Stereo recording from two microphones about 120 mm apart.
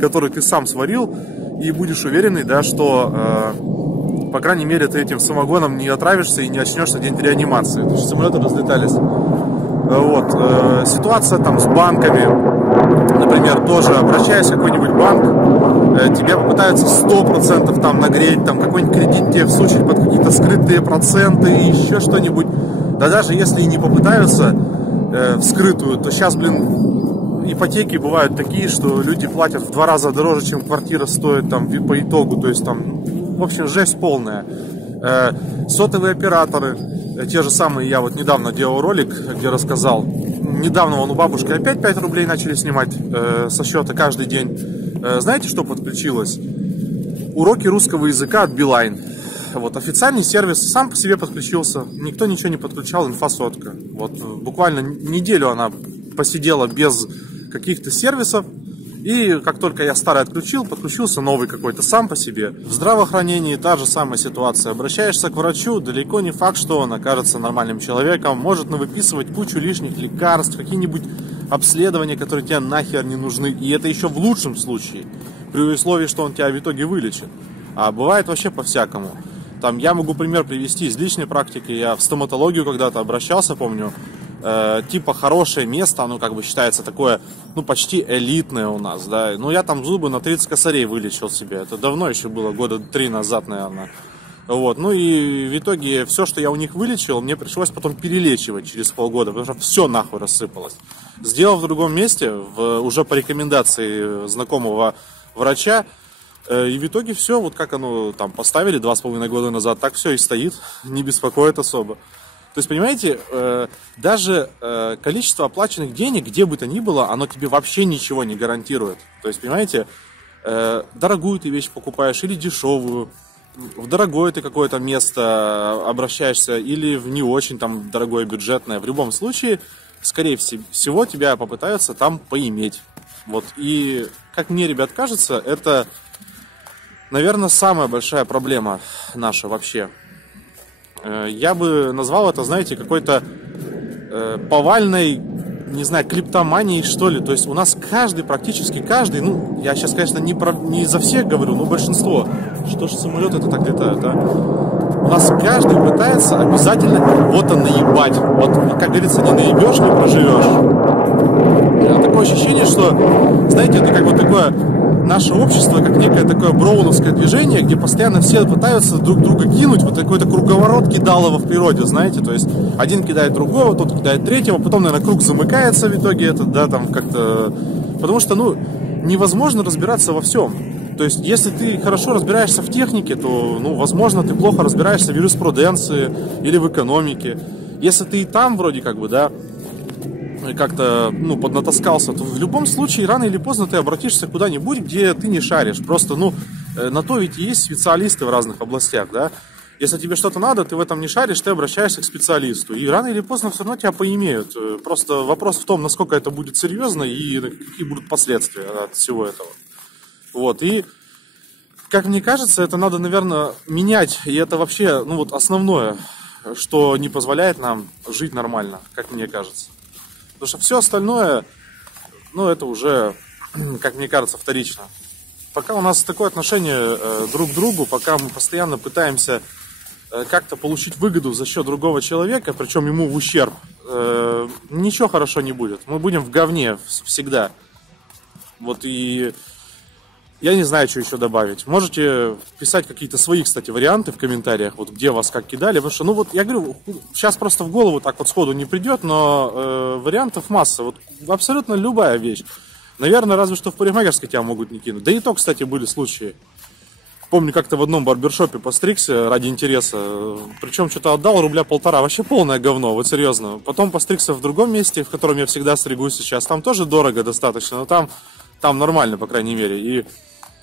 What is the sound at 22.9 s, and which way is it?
Speech, 25° right (ahead or behind).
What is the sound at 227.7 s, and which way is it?
Speech, 65° right (ahead or behind).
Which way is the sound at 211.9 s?
40° right (ahead or behind).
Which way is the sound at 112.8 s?
45° right (ahead or behind).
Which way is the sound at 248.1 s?
45° right (ahead or behind).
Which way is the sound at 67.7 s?
35° right (ahead or behind).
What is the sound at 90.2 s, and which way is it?
Speech, 40° right (ahead or behind).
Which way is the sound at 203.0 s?
35° right (ahead or behind).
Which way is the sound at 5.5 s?
20° right (ahead or behind).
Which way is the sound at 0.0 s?
20° right (ahead or behind).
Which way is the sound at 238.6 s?
45° right (ahead or behind).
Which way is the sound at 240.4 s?
40° right (ahead or behind).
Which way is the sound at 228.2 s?
40° right (ahead or behind).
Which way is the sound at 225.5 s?
40° right (ahead or behind).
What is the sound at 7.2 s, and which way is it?
Speech, 25° right (ahead or behind).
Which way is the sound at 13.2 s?
25° right (ahead or behind).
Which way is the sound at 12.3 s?
Centre (ahead or behind).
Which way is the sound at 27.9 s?
15° right (ahead or behind).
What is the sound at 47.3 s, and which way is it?
Speech, 25° right (ahead or behind).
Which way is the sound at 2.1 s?
20° right (ahead or behind).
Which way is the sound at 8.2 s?
35° right (ahead or behind).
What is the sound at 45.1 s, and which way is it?
Speech, 25° right (ahead or behind).